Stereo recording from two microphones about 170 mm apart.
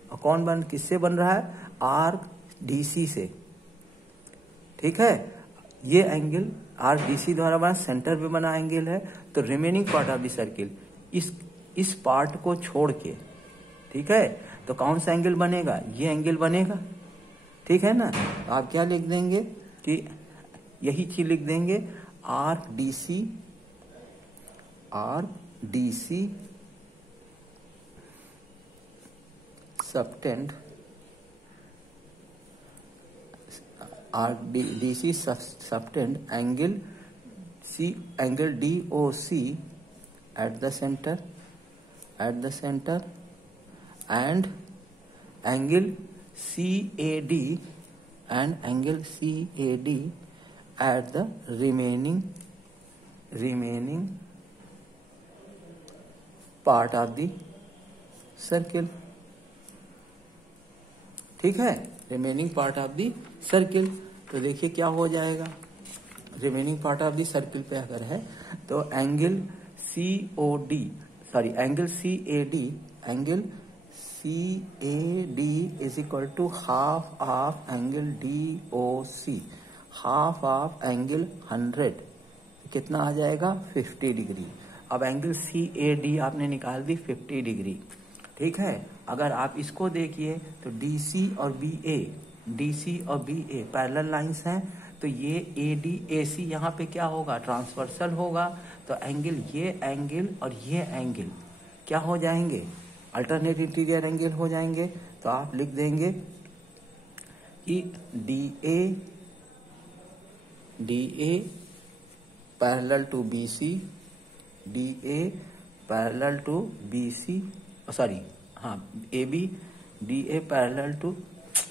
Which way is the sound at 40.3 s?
20° right (ahead or behind).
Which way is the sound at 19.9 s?
15° right (ahead or behind).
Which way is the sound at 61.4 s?
20° right (ahead or behind).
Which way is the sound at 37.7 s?
20° right (ahead or behind).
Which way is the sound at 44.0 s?
25° right (ahead or behind).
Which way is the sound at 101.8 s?
10° right (ahead or behind).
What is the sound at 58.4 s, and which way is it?
Speech, 20° right (ahead or behind).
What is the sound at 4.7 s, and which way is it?
A man's voice, 15° right (ahead or behind).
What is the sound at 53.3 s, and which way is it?
Speech, 15° right (ahead or behind).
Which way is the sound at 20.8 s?
10° right (ahead or behind).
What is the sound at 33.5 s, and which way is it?
Speech, 20° right (ahead or behind).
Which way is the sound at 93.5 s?
15° right (ahead or behind).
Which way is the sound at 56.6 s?
20° right (ahead or behind).